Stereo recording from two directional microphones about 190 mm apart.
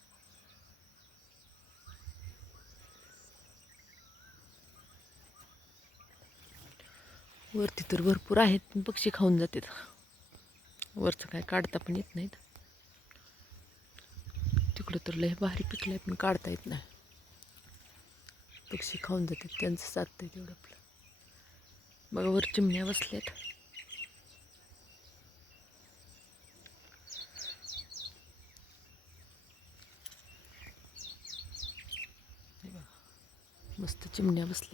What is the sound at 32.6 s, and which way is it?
Cricket, 5° left (ahead or behind).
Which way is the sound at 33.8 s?
20° left (ahead or behind).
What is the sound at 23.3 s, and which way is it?
Bird, 70° left (ahead or behind).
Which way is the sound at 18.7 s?
15° left (ahead or behind).